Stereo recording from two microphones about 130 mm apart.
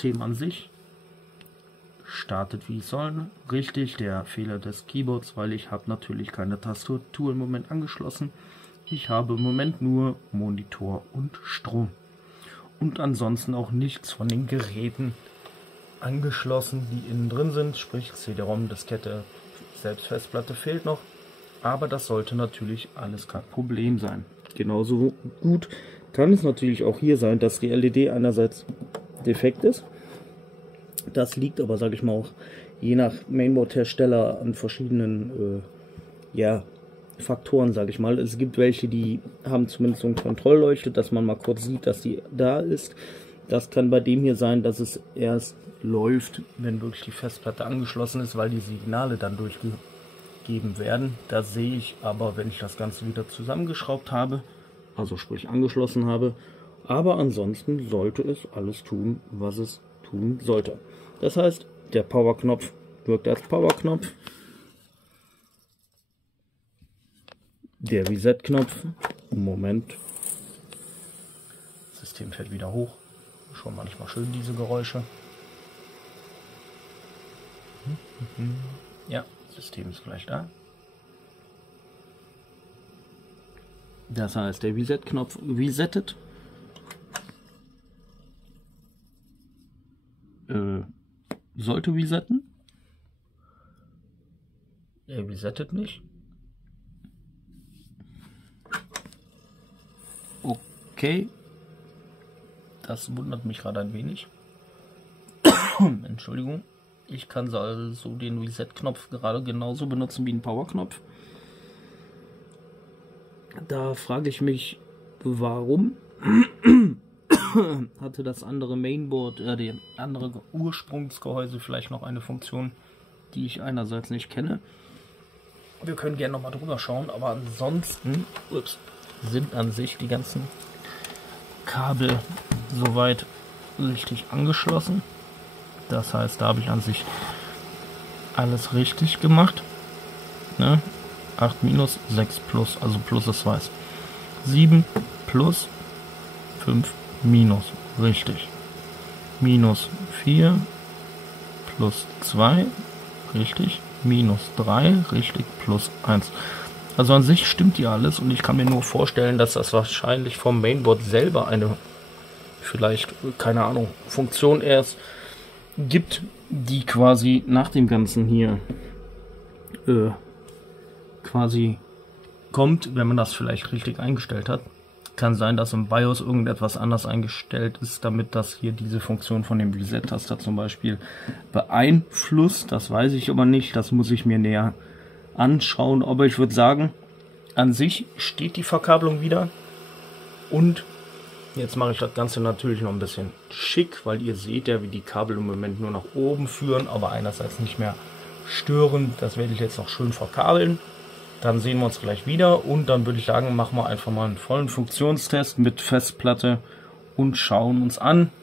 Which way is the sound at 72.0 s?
5° right (ahead or behind).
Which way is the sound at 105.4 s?
20° right (ahead or behind).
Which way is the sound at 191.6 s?
5° left (ahead or behind).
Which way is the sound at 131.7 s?
Centre (ahead or behind).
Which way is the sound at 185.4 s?
5° right (ahead or behind).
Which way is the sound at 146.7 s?
15° right (ahead or behind).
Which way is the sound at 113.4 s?
5° right (ahead or behind).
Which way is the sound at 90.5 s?
10° left (ahead or behind).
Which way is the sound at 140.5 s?
10° right (ahead or behind).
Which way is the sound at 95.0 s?
5° right (ahead or behind).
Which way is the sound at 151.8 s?
15° right (ahead or behind).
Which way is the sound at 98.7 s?
10° right (ahead or behind).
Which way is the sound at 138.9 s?
15° right (ahead or behind).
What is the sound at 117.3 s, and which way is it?
Speech, 25° right (ahead or behind).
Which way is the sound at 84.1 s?
5° right (ahead or behind).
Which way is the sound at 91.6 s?
5° left (ahead or behind).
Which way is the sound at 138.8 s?
10° right (ahead or behind).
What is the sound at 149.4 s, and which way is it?
Speech, 15° right (ahead or behind).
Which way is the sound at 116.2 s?
10° right (ahead or behind).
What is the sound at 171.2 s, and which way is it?
Speech, 10° right (ahead or behind).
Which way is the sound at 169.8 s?
10° right (ahead or behind).